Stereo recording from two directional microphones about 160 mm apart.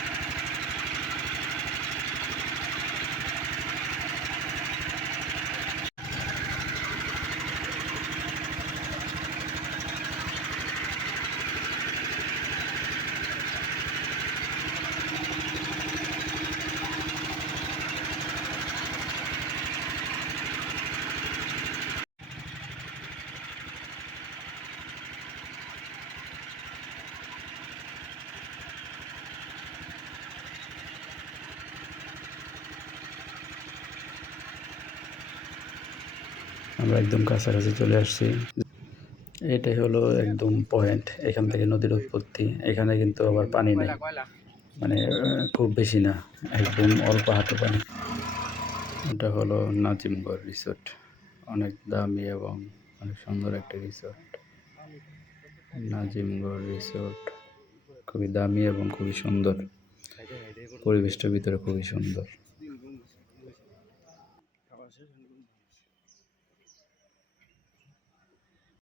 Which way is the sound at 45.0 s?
5° left (ahead or behind).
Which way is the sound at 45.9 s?
15° left (ahead or behind).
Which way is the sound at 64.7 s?
90° left.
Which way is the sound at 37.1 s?
20° left (ahead or behind).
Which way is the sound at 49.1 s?
15° left (ahead or behind).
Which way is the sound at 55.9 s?
10° left (ahead or behind).